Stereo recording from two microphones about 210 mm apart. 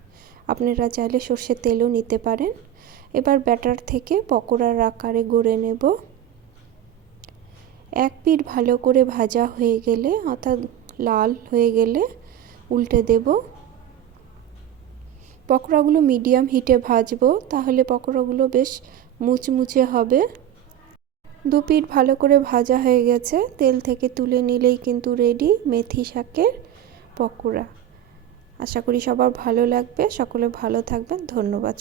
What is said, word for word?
আপনারা চাইলে সর্ষের তেলও নিতে পারেন। এবার ব্যাটার থেকে পকোড়ার আকারে গড়ে নেব। এক পিঠ ভালো করে ভাজা হয়ে গেলে অর্থাৎ লাল হয়ে গেলে উল্টে দেব। পকোড়াগুলো মিডিয়াম হিটে ভাজবো, তাহলে পকোড়াগুলো বেশ মুচমুচে হবে। দু পিঠ ভালো করে ভাজা হয়ে গেছে, তেল থেকে তুলে নিলেই কিন্তু রেডি মেথি শাকের পকোড়া। আশা করি সবার ভালো লাগবে। সকলে ভালো থাকবেন। ধন্যবাদ।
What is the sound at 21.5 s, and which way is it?
A woman's voice, 45° right (ahead or behind).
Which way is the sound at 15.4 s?
40° right (ahead or behind).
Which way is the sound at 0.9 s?
45° right (ahead or behind).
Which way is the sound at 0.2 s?
45° right (ahead or behind).